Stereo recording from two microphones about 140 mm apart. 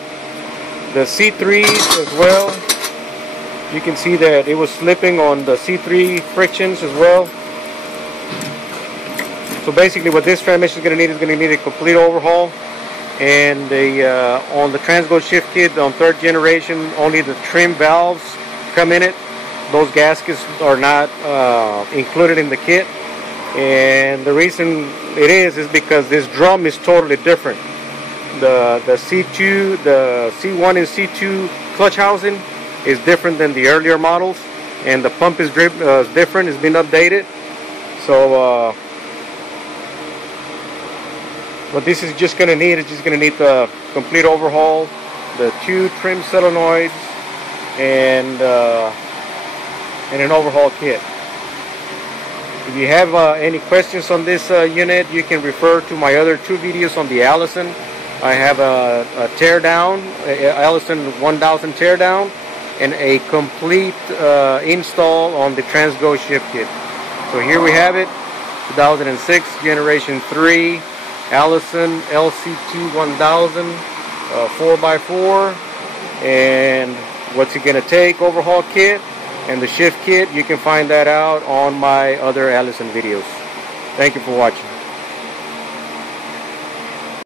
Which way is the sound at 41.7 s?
5° right (ahead or behind).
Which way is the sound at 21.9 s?
Centre (ahead or behind).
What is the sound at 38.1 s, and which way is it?
Speech, 10° right (ahead or behind).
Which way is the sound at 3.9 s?
Centre (ahead or behind).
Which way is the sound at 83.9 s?
15° right (ahead or behind).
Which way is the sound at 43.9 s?
5° right (ahead or behind).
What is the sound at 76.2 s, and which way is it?
Speech, 10° right (ahead or behind).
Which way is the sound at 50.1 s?
5° right (ahead or behind).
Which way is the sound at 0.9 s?
5° right (ahead or behind).